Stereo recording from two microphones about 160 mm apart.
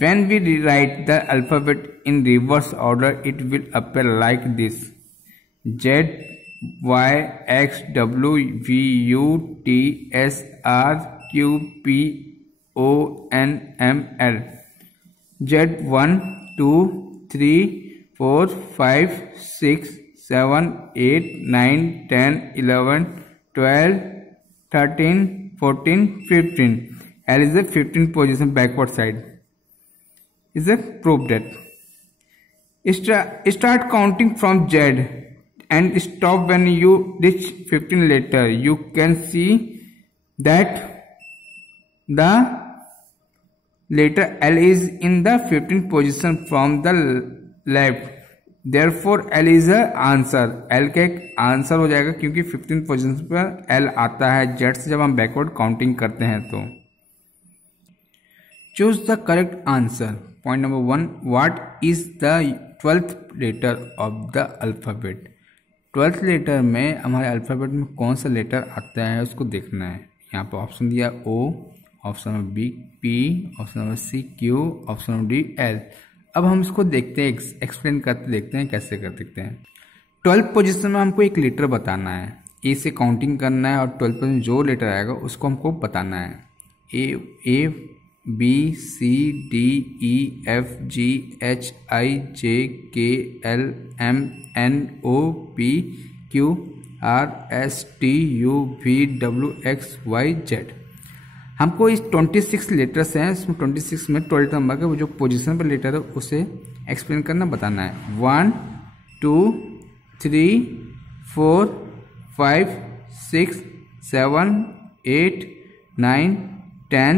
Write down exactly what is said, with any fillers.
When we rewrite the alphabet in reverse order, it will appear like this: Z, Y, X, W, V, U, T, S, R, Q, P, O, N, M, L. Z one, two, three, four, five, six, seven, eight, nine, ten, eleven, twelve, thirteen, fourteen, fifteen. L is the fifteenth position backward side. Is a proof that. Start counting from Z and stop when you reach fifteen later. You can see that the letter L is in the fifteenth position from the left. Therefore L is a answer. L का एक answer हो जाएगा क्योंकि fifteen position पर L आता है Z से जब हम बैकवर्ड काउंटिंग करते हैं तो. Choose the correct answer. Point number one, what is the twelfth letter of the alphabet. Twelfth letter में हमारे अल्फाबेट में कौन सा लेटर आता है उसको देखना है. यहाँ पर ऑप्शन दिया O, option number B P, option number C Q, option number D L. अब हम इसको देखते हैं, एक्सप्लेन करते देखते हैं कैसे कर सकते हैं. ट्वेल्थ पोजीशन में हमको एक लेटर बताना है, ए से काउंटिंग करना है और ट्वेल्थ पोजीशन जो लेटर आएगा उसको हमको बताना है. ए A B C D E F G H I जे के L M N O P Q R S T U V W x Y Z. हमको इस छब्बीस लेटर्स हैं, इसमें छब्बीस में ट्वेल्थ नंबर का जो पोजीशन पर लेटर है उसे एक्सप्लेन करना बताना है. One two three four five six seven eight nine ten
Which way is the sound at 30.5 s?
15° left (ahead or behind).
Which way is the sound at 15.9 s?
15° left (ahead or behind).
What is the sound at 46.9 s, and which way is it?
A man's voice, 10° left (ahead or behind).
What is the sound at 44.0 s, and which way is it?
A man's voice, 5° left (ahead or behind).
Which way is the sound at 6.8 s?
15° left (ahead or behind).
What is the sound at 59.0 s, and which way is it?
A man's voice, centre (ahead or behind).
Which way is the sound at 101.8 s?
5° left (ahead or behind).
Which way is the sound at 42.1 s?
20° left (ahead or behind).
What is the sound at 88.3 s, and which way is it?
Music, 5° left (ahead or behind).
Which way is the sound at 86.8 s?
10° left (ahead or behind).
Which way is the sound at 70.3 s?
10° left (ahead or behind).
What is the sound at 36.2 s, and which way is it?
A man's voice, 15° left (ahead or behind).